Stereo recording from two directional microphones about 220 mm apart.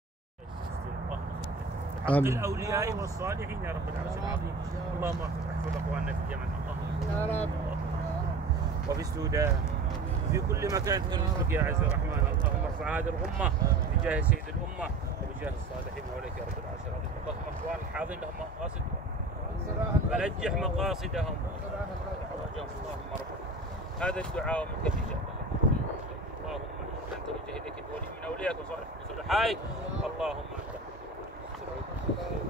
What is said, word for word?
حق الاولياء والصالحين يا رب العرش العظيم. اللهم احفظ اخواننا في اليمن يا رب، وفي السودان وفي كل مكان تنزلك يا عز الرحمن. اللهم ارفع هذه الغمه بجاه سيد الامه وبجاه الصالحين وليك يا رب العرش العظيم. اللهم اخوان الحاضرين لهم مقاصدهم فنجح مقاصدهم. اللهم رب هذا الدعاء ومنك الاجابه. اللهم انت وجه اليك بولي من اوليائك وصالح صلحائك. اللهم انت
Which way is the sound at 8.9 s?
15° right (ahead or behind).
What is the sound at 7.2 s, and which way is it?
Speech, 10° left (ahead or behind).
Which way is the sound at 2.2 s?
10° right (ahead or behind).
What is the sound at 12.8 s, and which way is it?
Speech, 5° right (ahead or behind).